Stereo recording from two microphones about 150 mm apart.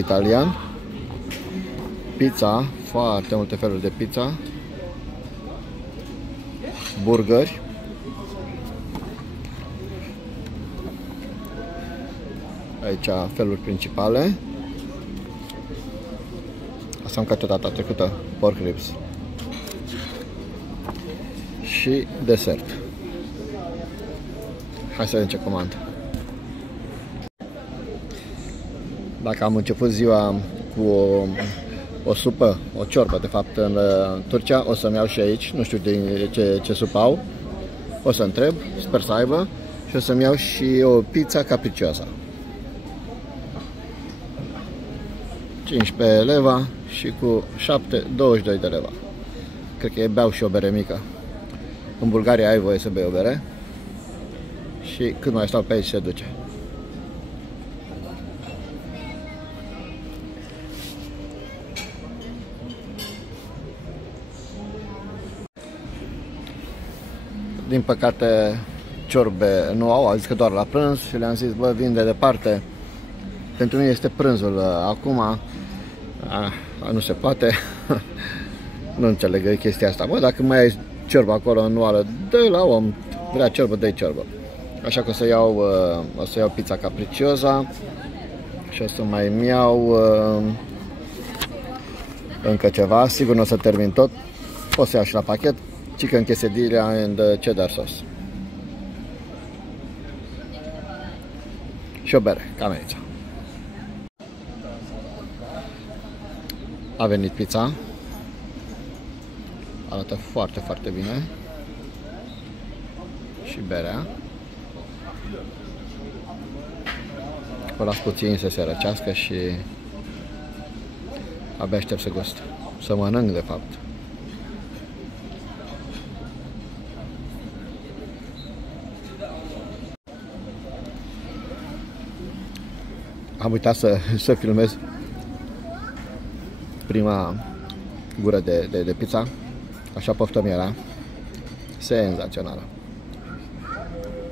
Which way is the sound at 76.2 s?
10° right (ahead or behind).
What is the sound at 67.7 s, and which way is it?
A man's voice, 5° right (ahead or behind).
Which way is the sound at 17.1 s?
15° right (ahead or behind).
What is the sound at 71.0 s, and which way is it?
Speech, 20° right (ahead or behind).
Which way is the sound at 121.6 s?
10° right (ahead or behind).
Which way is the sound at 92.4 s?
15° right (ahead or behind).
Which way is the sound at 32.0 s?
10° right (ahead or behind).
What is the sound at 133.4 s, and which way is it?
Speech, 5° left (ahead or behind).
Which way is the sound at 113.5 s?
5° right (ahead or behind).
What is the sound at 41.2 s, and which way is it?
Speech, 20° right (ahead or behind).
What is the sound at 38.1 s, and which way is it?
Speech, 10° right (ahead or behind).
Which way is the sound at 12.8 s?
15° right (ahead or behind).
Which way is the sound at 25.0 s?
10° right (ahead or behind).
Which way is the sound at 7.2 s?
15° right (ahead or behind).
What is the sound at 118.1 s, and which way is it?
Speech, 10° right (ahead or behind).